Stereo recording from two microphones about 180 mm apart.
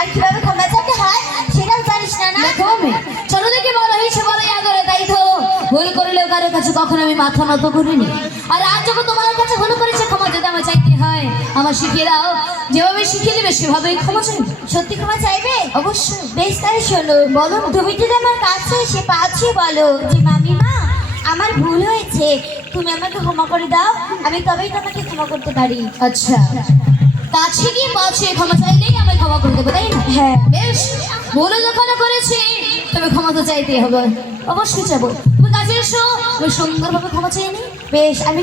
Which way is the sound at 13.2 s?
15° left (ahead or behind).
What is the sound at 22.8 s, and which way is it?
A child's voice, 15° left (ahead or behind).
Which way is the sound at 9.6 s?
15° left (ahead or behind).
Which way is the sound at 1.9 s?
15° left (ahead or behind).